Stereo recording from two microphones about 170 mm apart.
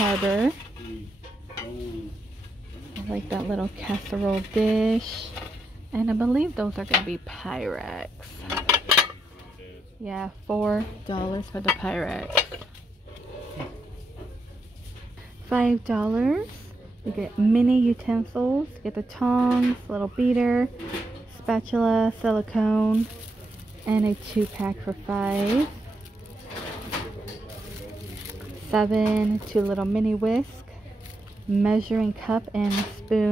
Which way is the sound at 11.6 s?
5° left (ahead or behind).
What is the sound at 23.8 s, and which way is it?
Speech, 10° right (ahead or behind).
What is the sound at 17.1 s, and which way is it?
Speech, 5° right (ahead or behind).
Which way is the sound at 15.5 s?
5° right (ahead or behind).